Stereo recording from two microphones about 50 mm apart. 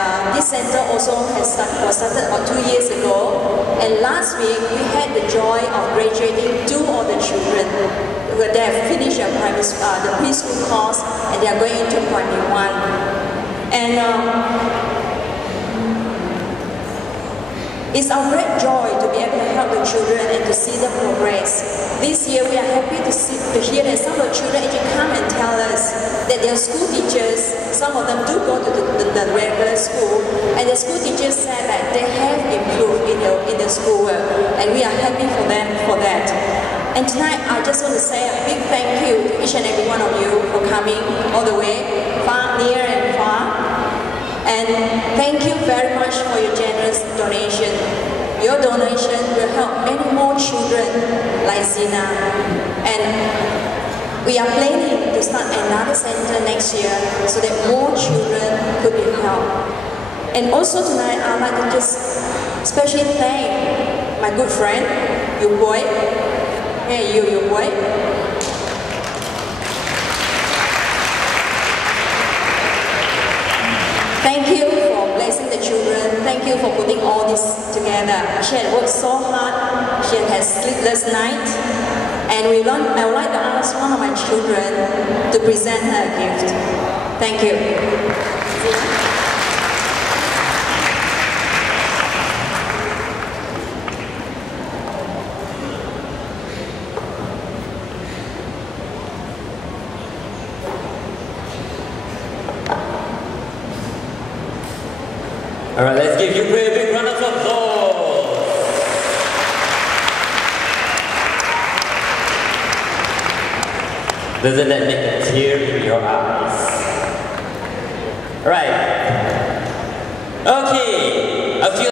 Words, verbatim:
Uh, this center also has start, was started about two years ago, and last week we had the joy of graduating two of the children. They have finished their primary, uh, the preschool course, and they are going into primary one. And um, it's our great joy to be able to help the children and to see them progress. This year we are happy to, see, to hear that some of the children actually come and tell us that their school teachers, some of them do go to the, the, the regular school, and the school teachers said that they have improved in the, in the schoolwork, and we are happy for them for that. And tonight I just want to say a big thank you to each and every one of you for coming all the way, far, near and far. And thank you very much for your generous donation. Your donation will help many more children like Zina. And we are planning to start another center next year so that more children could be helped. And also tonight I'd like to just especially thank my good friend, Yu Boy. Hey, you, Yu Boy. Thank you for blessing the children. Thank you for putting all this together. She had worked so hard. She had had sleepless nights. And we learned, I would like to ask one of my children to present her a gift. Thank you. All right, let's give you a big round of applause. Doesn't that make a tear in your eyes? All right. Okay, a few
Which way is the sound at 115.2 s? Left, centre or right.
Left.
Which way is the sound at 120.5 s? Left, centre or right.
Centre.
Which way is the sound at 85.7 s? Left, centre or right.
Centre.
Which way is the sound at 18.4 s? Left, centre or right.
Centre.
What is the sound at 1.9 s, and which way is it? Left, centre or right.
A woman's voice, centre.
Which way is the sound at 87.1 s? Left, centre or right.
Centre.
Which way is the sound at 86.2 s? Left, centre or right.
Centre.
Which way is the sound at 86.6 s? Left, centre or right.
Centre.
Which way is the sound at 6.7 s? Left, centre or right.
Centre.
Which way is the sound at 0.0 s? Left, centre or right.
Centre.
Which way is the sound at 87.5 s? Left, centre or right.
Centre.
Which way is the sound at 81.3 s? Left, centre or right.
Centre.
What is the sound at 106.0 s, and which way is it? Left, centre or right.
Speech, left.